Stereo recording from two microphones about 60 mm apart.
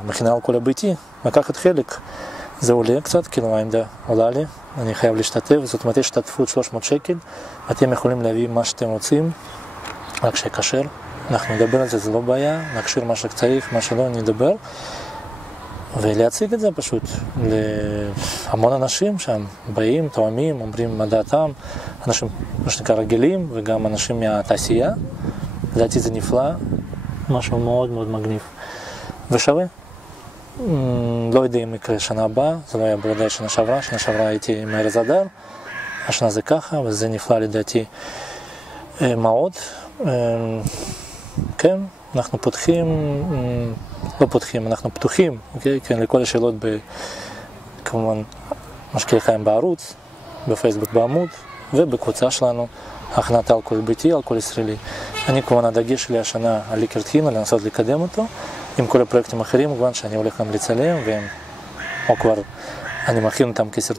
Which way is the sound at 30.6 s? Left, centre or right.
Centre.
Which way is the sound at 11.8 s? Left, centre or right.
Centre.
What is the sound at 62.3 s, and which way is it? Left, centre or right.
Speech, centre.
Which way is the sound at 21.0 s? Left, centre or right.
Centre.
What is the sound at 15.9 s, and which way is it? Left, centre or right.
Speech, centre.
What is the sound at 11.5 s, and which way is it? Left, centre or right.
Speech, centre.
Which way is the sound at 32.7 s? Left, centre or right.
Centre.